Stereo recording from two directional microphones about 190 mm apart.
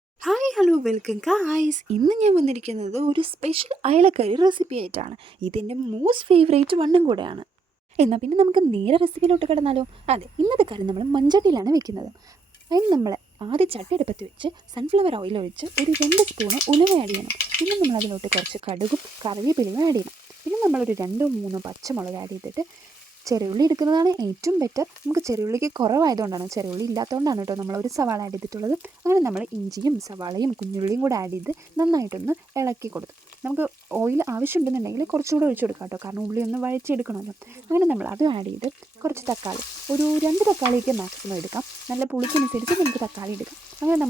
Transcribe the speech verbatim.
Hi hello welcome guys. ഇന്ന് ഞാൻ വന്നിരിക്കുന്നത് ഒരു സ്പെഷ്യൽ അയലക്കറി റെസിപ്പി ആയിട്ടാണ്. ഇതെൻ്റെ മോസ്റ്റ് ഫേവറേറ്റ് വണ്ണും കൂടെയാണ്. എന്നാൽ പിന്നെ നമുക്ക് നേരെ റെസിപ്പിയിലോട്ട് കിടന്നാലോ? അതെ, ഇന്നത്തെ കറി നമ്മൾ മൺചട്ടിയിലാണ് വെക്കുന്നത്. അതിന് നമ്മൾ ആദ്യം ചട്ടി അടുപ്പത്ത് വെച്ച് സൺഫ്ലവർ ഓയിൽ ഒഴിച്ച് ഒരു രണ്ട് സ്പൂണ് ഉലുവ ആഡ് ചെയ്യണം. പിന്നെ നമ്മൾ അതിലോട്ട് കുറച്ച് കടുകും കറിവേപ്പിലയും ആഡ് ചെയ്യണം. പിന്നെ നമ്മളൊരു രണ്ടോ മൂന്നോ പച്ചമുളക് ആഡ് ചെയ്തിട്ട് ചെറിയുള്ളി എടുക്കുന്നതാണ് ഏറ്റവും ബെറ്റർ. നമുക്ക് ചെറിയുള്ളിക്ക് കുറവായതുകൊണ്ടാണ്, ചെറിയുള്ളി ഇല്ലാത്തതുകൊണ്ടാണ് കേട്ടോ നമ്മളൊരു സവാള ആഡ് ചെയ്തിട്ടുള്ളത്. അങ്ങനെ നമ്മൾ ഇഞ്ചിയും സവാളയും കുഞ്ഞുള്ളിയും കൂടെ ആഡ് ചെയ്ത് നന്നായിട്ടൊന്ന് ഇളക്കി കൊടുത്തു. നമുക്ക് ഓയിൽ ആവശ്യമുണ്ടെന്നുണ്ടെങ്കിൽ കുറച്ചുകൂടെ ഒഴിച്ചു കൊടുക്കാം കേട്ടോ, കാരണം ഉള്ളി ഒന്ന് വഴച്ചെടുക്കണമല്ലോ. അങ്ങനെ നമ്മൾ അത് ആഡ് ചെയ്ത് കുറച്ച് തക്കാളി, ഒരു രണ്ട് തക്കാളിയൊക്കെ മാക്സിമം എടുക്കാം. നല്ല പുളിക്കനുസരിച്ച് നമുക്ക് തക്കാളി എടുക്കാം. അങ്ങനെ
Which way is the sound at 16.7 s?
30° right (ahead or behind).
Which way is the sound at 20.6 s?
10° right (ahead or behind).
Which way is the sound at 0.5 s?
Centre (ahead or behind).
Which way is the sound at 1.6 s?
40° right (ahead or behind).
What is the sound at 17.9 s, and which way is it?
Speech, 25° right (ahead or behind).